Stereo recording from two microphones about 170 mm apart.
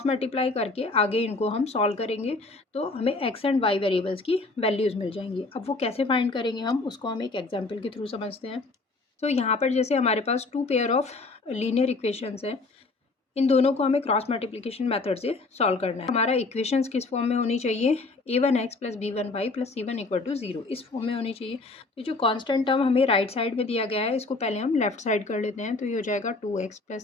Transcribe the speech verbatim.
Multiply करके आगे इनको हम सॉल्व करेंगे तो हमें एक्स एंड वाई वेरिएबल्स की वैल्यूज़ मिल जाएंगी। अब वो कैसे फाइंड करेंगे हम, उसको हम एक एग्जांपल के थ्रू समझते हैं। तो यहाँ पर जैसे हमारे पास to pair of linear equations हैं, इन दोनों को हमें क्रॉस मल्टीप्लिकेशन मेथड से सॉल्व करना है। हमारा इक्वेशंस किस फॉर्म में होनी चाहिए, ए one x plus B one Y plus C one equal to zero, इस फॉर्म में होनी चाहिए। तो जो कांस्टेंट टर्म हमें राइट साइड में दिया गया है इसको पहले हम लेफ्ट साइड कर लेते हैं। तो ये हो जाएगा टू एक्स प्लस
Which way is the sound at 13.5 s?
35° left (ahead or behind).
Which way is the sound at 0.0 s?
35° left (ahead or behind).